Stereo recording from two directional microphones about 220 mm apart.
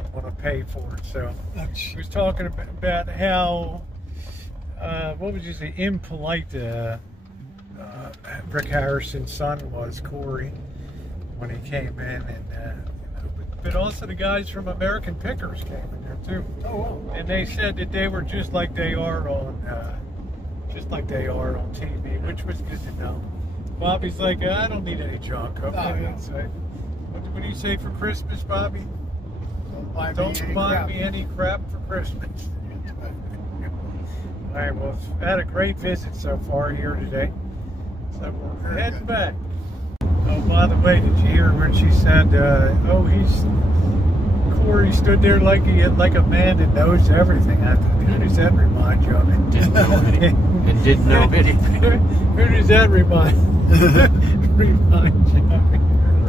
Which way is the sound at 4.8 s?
10° right (ahead or behind).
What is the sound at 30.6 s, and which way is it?
Speech, 15° right (ahead or behind).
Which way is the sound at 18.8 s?
5° right (ahead or behind).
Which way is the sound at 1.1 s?
5° right (ahead or behind).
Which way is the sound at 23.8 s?
20° right (ahead or behind).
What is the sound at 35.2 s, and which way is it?
Speech, 10° right (ahead or behind).